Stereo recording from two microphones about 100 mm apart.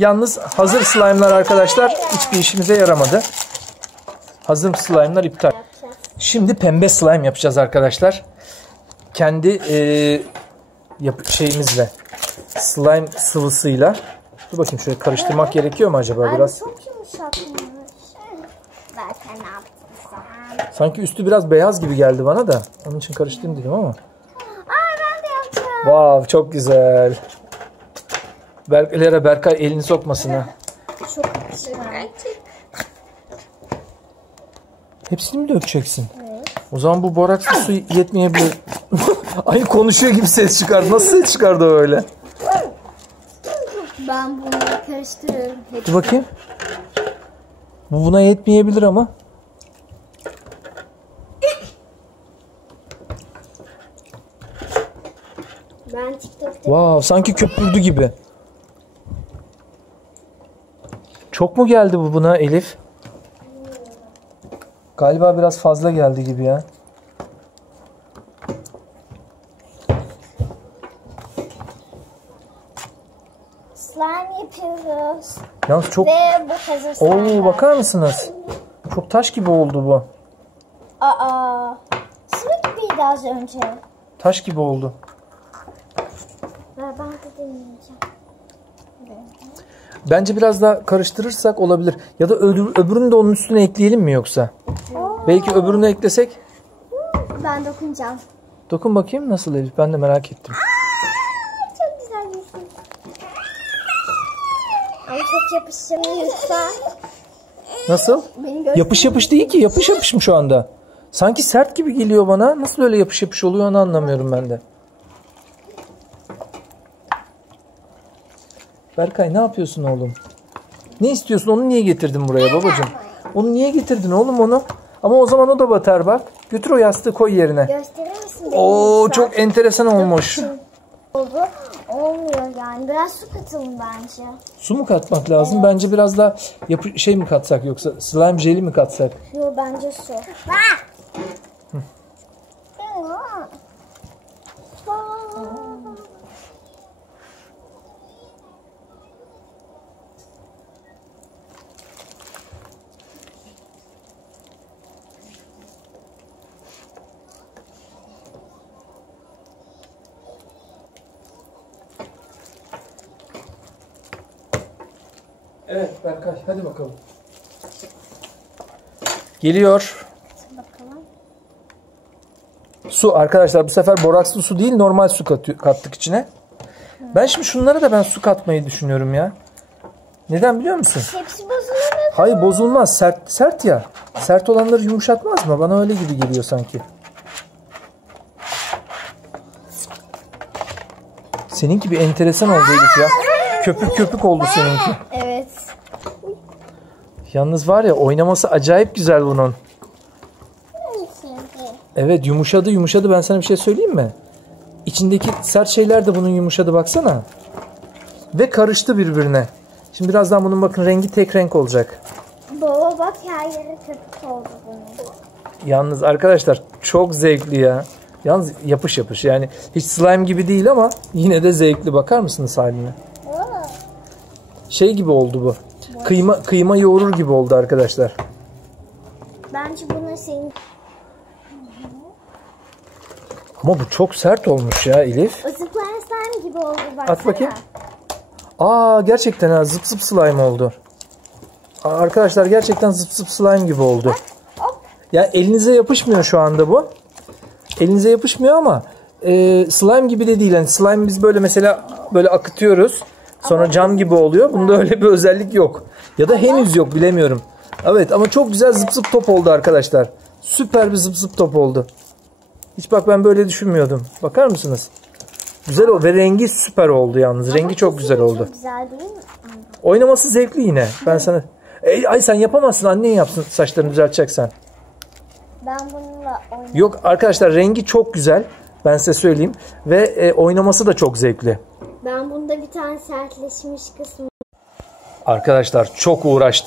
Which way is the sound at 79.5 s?
25° right (ahead or behind).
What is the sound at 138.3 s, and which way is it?
Speech, 90° left.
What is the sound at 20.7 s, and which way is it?
Speech, 55° right (ahead or behind).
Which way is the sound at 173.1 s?
25° right (ahead or behind).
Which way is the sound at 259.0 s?
30° right (ahead or behind).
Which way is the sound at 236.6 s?
5° right (ahead or behind).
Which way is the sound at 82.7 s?
35° right (ahead or behind).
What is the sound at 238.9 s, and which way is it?
Speech, 30° right (ahead or behind).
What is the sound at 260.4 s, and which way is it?
A woman's voice, 55° right (ahead or behind).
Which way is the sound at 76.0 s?
55° right (ahead or behind).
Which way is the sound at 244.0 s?
20° right (ahead or behind).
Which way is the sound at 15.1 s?
15° right (ahead or behind).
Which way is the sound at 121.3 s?
30° left (ahead or behind).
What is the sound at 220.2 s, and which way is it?
Speech, 15° right (ahead or behind).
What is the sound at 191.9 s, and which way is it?
Speech, 10° right (ahead or behind).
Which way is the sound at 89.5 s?
Centre (ahead or behind).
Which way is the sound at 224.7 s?
55° right (ahead or behind).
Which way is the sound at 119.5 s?
75° left (ahead or behind).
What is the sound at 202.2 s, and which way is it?
Speech, 90° right.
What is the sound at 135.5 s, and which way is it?
Speech, 60° left (ahead or behind).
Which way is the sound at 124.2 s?
30° left (ahead or behind).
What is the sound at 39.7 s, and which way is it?
Speech, 40° right (ahead or behind).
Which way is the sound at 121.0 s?
45° left (ahead or behind).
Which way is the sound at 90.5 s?
20° right (ahead or behind).